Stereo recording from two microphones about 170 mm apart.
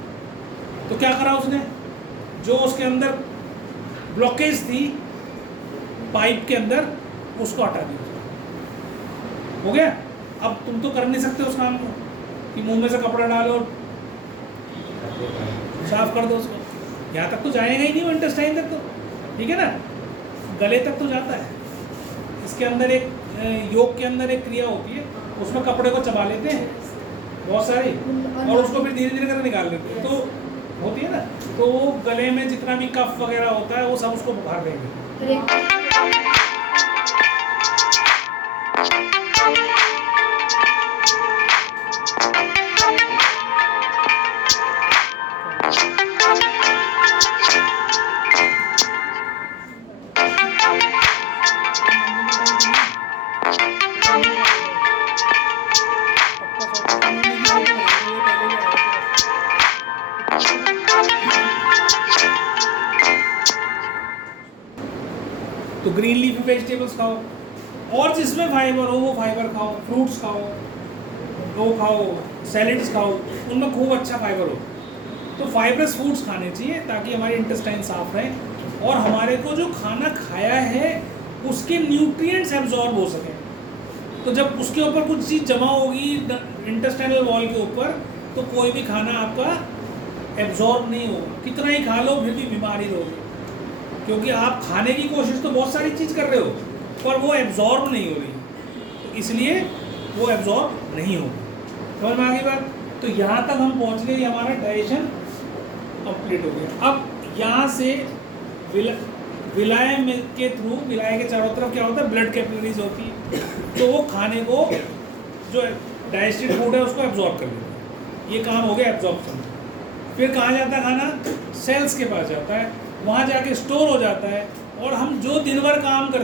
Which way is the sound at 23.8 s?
80° right.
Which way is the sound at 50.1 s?
85° left.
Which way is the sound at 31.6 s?
80° right.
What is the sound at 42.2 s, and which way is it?
Music, 80° left.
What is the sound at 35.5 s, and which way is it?
Music, 75° left (ahead or behind).